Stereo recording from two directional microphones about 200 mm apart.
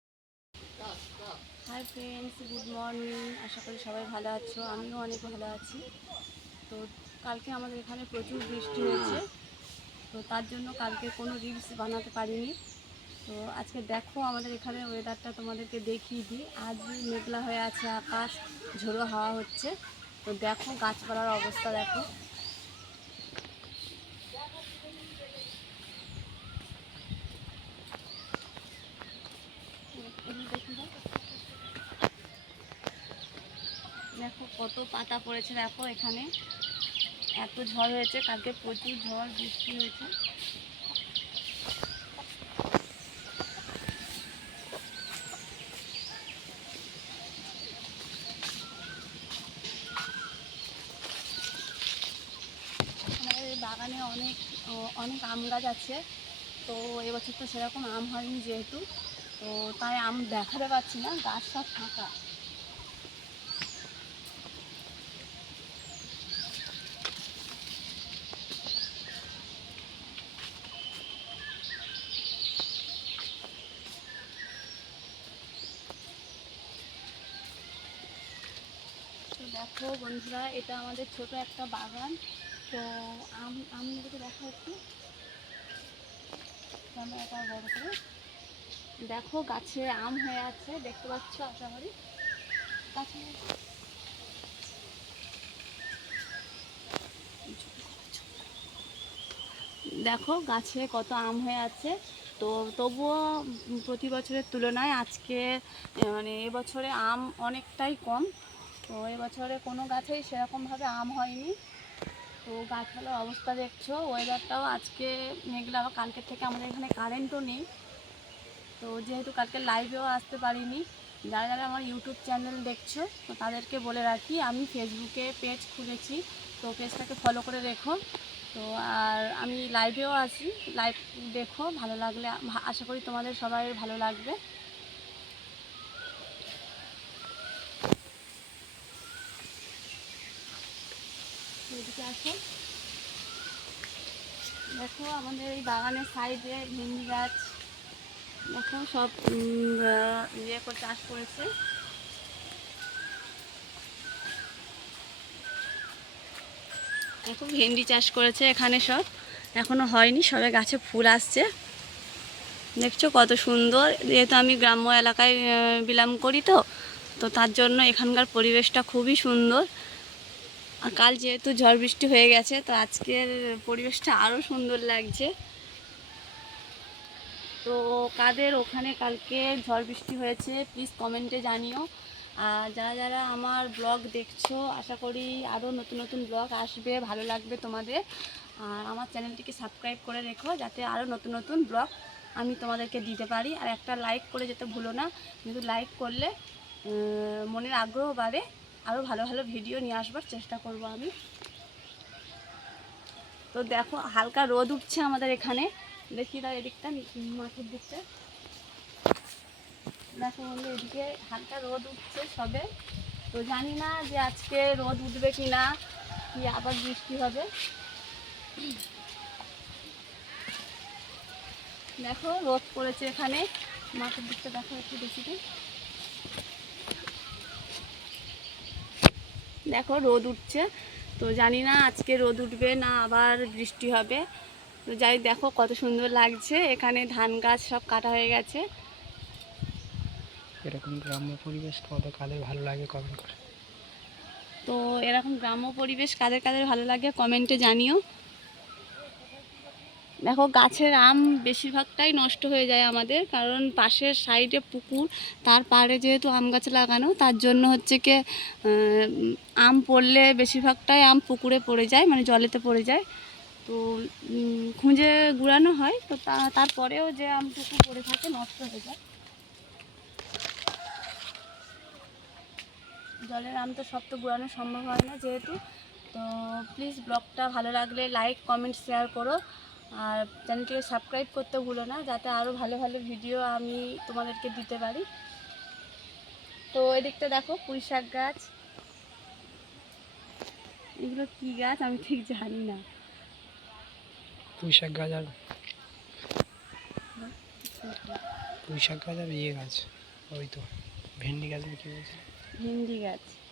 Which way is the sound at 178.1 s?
35° right (ahead or behind).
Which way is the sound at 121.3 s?
25° left (ahead or behind).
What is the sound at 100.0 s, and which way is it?
Speech, 25° left (ahead or behind).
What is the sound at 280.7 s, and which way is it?
Speech, 15° left (ahead or behind).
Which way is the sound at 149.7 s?
35° right (ahead or behind).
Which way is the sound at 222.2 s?
15° left (ahead or behind).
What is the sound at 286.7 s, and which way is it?
Speech, 15° left (ahead or behind).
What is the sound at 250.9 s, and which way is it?
Speech, 55° left (ahead or behind).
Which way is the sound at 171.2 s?
50° left (ahead or behind).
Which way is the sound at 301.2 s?
5° left (ahead or behind).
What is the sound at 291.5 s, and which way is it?
Speech, 45° right (ahead or behind).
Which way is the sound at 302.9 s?
50° right (ahead or behind).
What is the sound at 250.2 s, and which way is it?
Speech, 20° left (ahead or behind).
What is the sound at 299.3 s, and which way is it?
Speech, 20° left (ahead or behind).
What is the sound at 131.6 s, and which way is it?
Speech, 10° left (ahead or behind).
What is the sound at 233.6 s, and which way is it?
Speech, 30° right (ahead or behind).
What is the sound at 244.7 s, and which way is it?
Speech, 40° left (ahead or behind).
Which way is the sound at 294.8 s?
10° left (ahead or behind).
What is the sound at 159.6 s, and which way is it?
Speech, 15° left (ahead or behind).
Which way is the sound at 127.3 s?
10° left (ahead or behind).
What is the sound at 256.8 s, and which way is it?
Speech, 50° left (ahead or behind).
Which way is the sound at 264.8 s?
55° left (ahead or behind).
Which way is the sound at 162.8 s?
30° left (ahead or behind).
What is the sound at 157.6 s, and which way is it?
Speech, 40° left (ahead or behind).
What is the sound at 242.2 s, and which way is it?
Speech, 25° right (ahead or behind).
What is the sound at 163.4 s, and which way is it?
Speech, 25° left (ahead or behind).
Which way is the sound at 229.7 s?
35° right (ahead or behind).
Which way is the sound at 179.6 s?
Centre (ahead or behind).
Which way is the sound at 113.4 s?
5° left (ahead or behind).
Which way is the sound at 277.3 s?
10° left (ahead or behind).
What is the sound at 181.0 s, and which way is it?
Speech, 20° left (ahead or behind).